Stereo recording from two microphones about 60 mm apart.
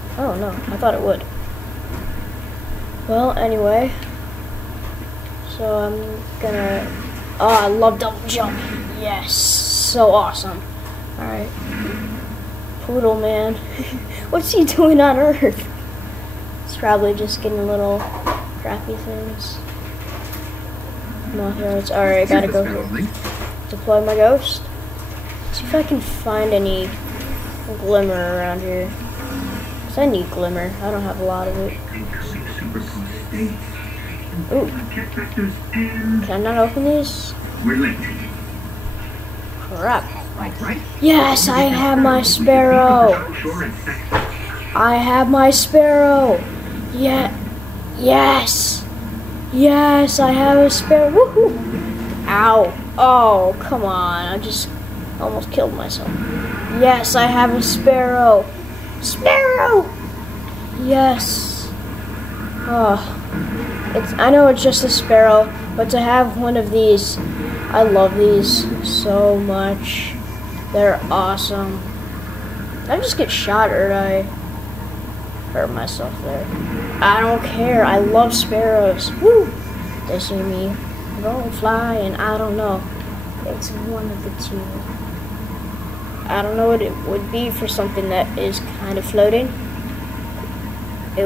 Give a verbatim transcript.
Oh no, I thought it would. Well, anyway, so I'm gonna, oh, I love double jump. Yes, so awesome. Alright, Poodle Man, what's he doing on Earth? He's probably just getting little crappy things. Mothra, alright, gotta go here. Deploy my ghost. See if I can find any glimmer around here. Cause I need glimmer. I don't have a lot of it. Ooh. Can I not open these? Crap. Yes, I have my sparrow. I have my sparrow. Yeah. Yes. Yes, I have a sparrow. Woohoo. Ow. Oh, come on. I just almost killed myself. Yes, I have a sparrow. Sparrow. Yes. Oh. It's, I know it's just a sparrow, but to have one of these, I love these so much. They're awesome. Did I just get shot or did I hurt myself there? I don't care. I love sparrows. Woo! They see me. Don't fly, and I don't know. It's one of the two. I don't know what it would be for something that is kind of floating.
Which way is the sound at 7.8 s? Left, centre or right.
Centre.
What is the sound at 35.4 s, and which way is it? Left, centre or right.
A woman's voice, centre.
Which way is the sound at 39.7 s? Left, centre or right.
Centre.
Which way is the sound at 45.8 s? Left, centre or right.
Centre.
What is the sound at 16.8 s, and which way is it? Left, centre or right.
A woman's voice, centre.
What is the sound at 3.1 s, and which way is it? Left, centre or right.
A woman's voice, centre.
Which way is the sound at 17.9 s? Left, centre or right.
Right.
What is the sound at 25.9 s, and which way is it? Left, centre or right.
A woman's voice, centre.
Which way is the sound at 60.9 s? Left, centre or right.
Centre.